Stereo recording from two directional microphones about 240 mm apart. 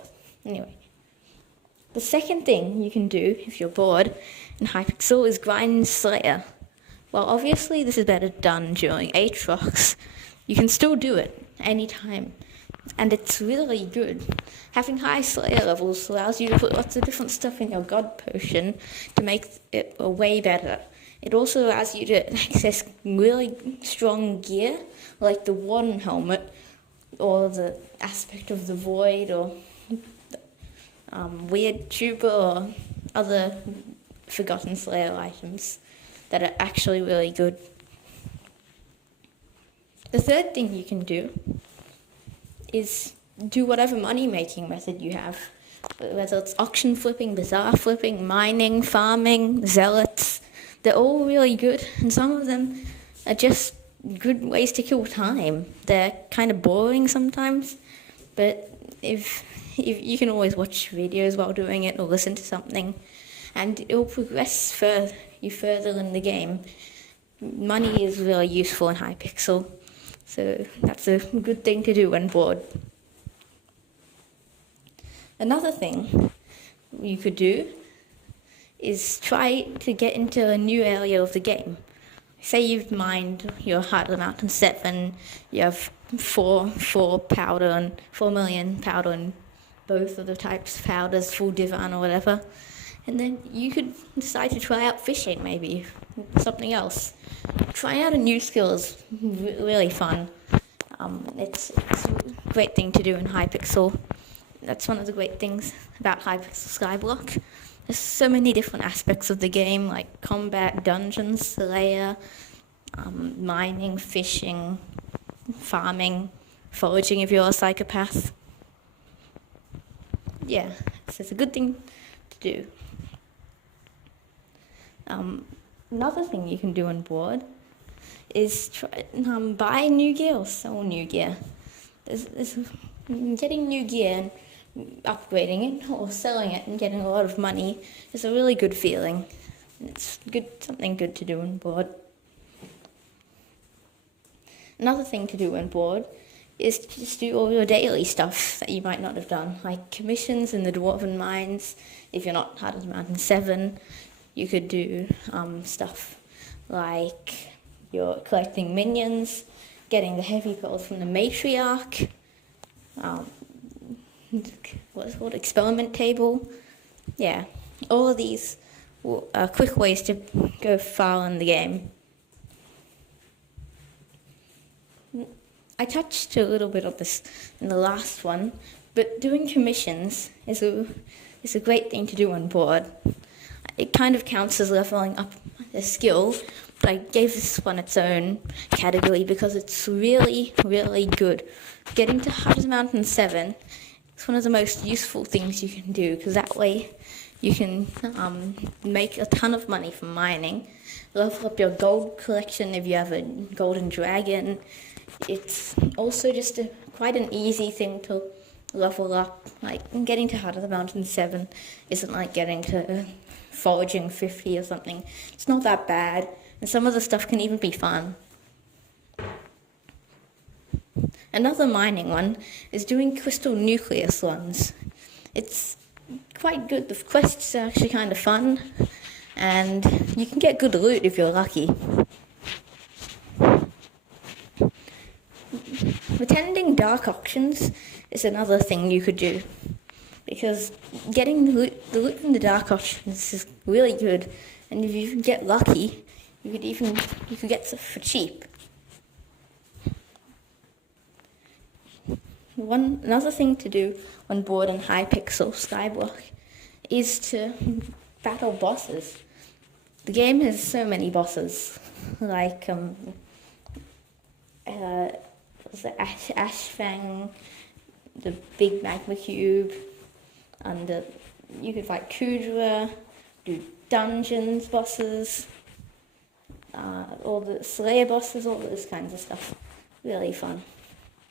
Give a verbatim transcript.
Anyway, the second thing you can do if you're bored in Hypixel is grind Slayer. Well, obviously this is better done during Aatrox. You can still do it anytime, and it's really good. Having high Slayer levels allows you to put lots of different stuff in your God Potion to make it way better. It also allows you to access really strong gear, like the Warden Helmet, or the Aspect of the Void, or um, Weird Tuber, or other Forgotten Slayer items that are actually really good. The third thing you can do is do whatever money-making method you have, whether it's auction flipping, bazaar flipping, mining, farming, zealots. They're all really good, and some of them are just good ways to kill time. They're kind of boring sometimes, but if, if you can always watch videos while doing it or listen to something, and it will progress further, you further in the game. Money is really useful in Hypixel, so that's a good thing to do when bored. Another thing you could do is try to get into a new area of the game. Say you've mined your Heartland Mountain seven, you have four, four powder and four million powder and both of the types of powders, full divan or whatever, and then you could decide to try out fishing, maybe something else. Trying out a new skill is really fun. Um, it's, it's a great thing to do in Hypixel. That's one of the great things about Hypixel Skyblock. There's so many different aspects of the game, like combat, dungeons, Slayer, um, mining, fishing, farming, foraging if you're a psychopath. Yeah, so it's a good thing to do. Um, another thing you can do on board is try, um, buy new gear or sell new gear. There's, there's getting new gear and upgrading it or selling it and getting a lot of money is a really good feeling. It's good, something good to do on board. Another thing to do on board is to just do all your daily stuff that you might not have done, like commissions in the Dwarven Mines. If you're not Heartland Mountain seven, you could do um, stuff like you're collecting minions, getting the heavy pearls from the Matriarch, um, what's it called, experiment table. Yeah, all of these are quick ways to go far in the game. I touched a little bit of this in the last one, but doing commissions is a, is a great thing to do on board. It kind of counts as leveling up a skill, but I gave this one its own category because it's really, really good. Getting to Heartland Mountain seven is one of the most useful things you can do, because that way you can um, make a ton of money from mining, level up your gold collection if you have a golden dragon. It's also just a, quite an easy thing to level up. Like, getting to Heartland Mountain seven isn't like getting to foraging fifty or something. It's not that bad, and some of the stuff can even be fun. Another mining one is doing crystal nucleus ones. It's quite good. The quests are actually kind of fun, and you can get good loot if you're lucky. Attending dark auctions is another thing you could do, because getting the loot, the loot from the dark auctions is really good, and if you get lucky, you could even you could get stuff for cheap. One another thing to do on board in Hypixel Skyblock is to battle bosses. The game has so many bosses, like um, uh, the Ash, Ashfang, the big magma cube, and the, you could fight Kudra, do dungeons bosses, uh, all the Slayer bosses, all those kinds of stuff. Really fun.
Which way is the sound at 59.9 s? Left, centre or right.
Right.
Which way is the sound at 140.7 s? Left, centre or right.
Right.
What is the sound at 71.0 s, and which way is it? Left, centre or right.
Speech, right.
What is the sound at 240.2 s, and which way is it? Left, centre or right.
Speech, right.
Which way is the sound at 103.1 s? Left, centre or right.
Right.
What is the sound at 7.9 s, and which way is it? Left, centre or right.
A woman's voice, right.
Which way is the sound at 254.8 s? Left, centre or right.
Right.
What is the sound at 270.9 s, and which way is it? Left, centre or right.
A woman's voice, right.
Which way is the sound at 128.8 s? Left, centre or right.
Right.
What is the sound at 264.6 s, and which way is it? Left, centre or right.
A woman's voice, right.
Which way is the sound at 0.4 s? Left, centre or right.
Right.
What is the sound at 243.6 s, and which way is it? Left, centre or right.
A woman's voice, right.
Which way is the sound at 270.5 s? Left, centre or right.
Right.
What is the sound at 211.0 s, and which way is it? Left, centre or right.
A woman's voice, right.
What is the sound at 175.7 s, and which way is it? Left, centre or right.
A woman's voice, right.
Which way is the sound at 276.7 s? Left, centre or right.
Right.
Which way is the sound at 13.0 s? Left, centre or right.
Right.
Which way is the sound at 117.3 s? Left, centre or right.
Right.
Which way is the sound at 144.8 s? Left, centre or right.
Right.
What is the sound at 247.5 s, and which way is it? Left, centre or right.
Speech, right.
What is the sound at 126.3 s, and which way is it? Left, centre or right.
A woman's voice, right.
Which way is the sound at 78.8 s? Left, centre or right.
Right.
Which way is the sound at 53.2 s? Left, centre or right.
Right.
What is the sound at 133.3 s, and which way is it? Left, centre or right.
A woman's voice, right.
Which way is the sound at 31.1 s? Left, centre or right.
Right.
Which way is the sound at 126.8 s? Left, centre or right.
Right.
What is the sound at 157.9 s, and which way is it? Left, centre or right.
A woman's voice, right.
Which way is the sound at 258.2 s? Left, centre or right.
Right.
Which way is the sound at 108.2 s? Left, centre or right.
Right.